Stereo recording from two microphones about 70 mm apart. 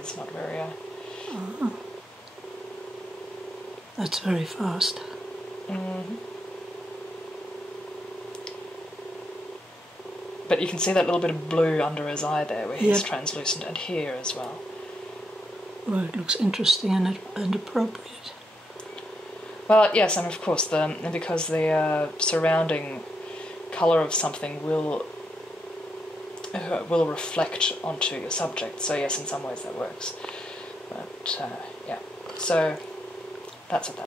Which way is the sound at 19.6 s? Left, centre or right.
Centre.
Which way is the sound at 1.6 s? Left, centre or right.
Centre.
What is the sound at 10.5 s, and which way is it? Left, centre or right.
Speech, centre.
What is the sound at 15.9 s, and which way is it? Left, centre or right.
Speech, centre.